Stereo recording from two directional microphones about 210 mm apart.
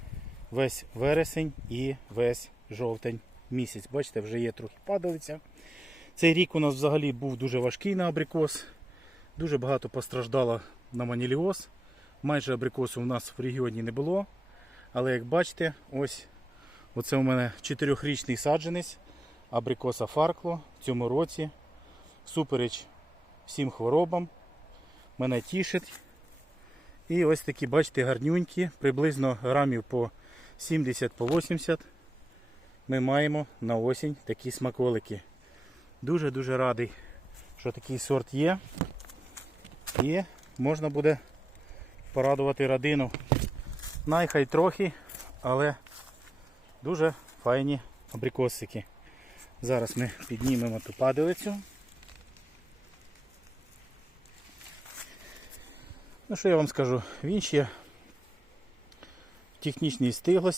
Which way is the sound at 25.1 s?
10° right (ahead or behind).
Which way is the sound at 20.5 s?
15° right (ahead or behind).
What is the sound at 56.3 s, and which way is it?
Speech, 5° right (ahead or behind).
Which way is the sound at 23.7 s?
5° right (ahead or behind).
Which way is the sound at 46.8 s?
5° right (ahead or behind).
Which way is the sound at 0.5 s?
Centre (ahead or behind).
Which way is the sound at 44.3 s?
5° right (ahead or behind).